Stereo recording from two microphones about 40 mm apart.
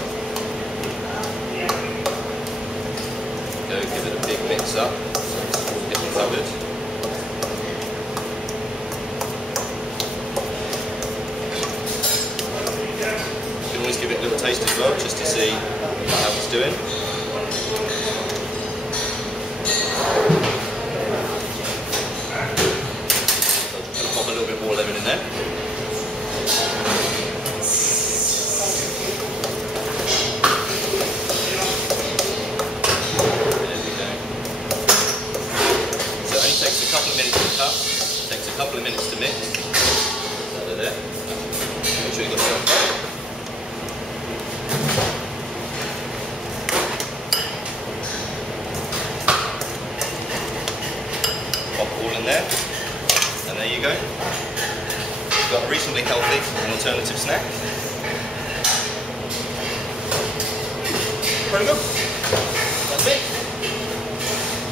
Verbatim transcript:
Go, give it a big mix up so it's all getting covered. You can always give it a little taste as well, just to see how it's doing. Pop a little bit more lemon in there. There we go. So it only takes a couple of minutes to cut, it takes a couple of minutes to mix. Out of there. Make sure you've got yourself right. Pop all in there. And there you go. You've got a reasonably healthy and alternative snack. Pretty good. That's it.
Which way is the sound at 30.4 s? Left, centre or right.
Right.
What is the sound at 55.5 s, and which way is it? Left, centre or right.
Music, centre.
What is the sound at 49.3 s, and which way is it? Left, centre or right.
Ping, right.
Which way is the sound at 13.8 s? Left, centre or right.
Centre.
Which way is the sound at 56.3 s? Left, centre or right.
Centre.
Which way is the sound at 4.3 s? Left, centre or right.
Centre.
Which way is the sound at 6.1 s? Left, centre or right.
Centre.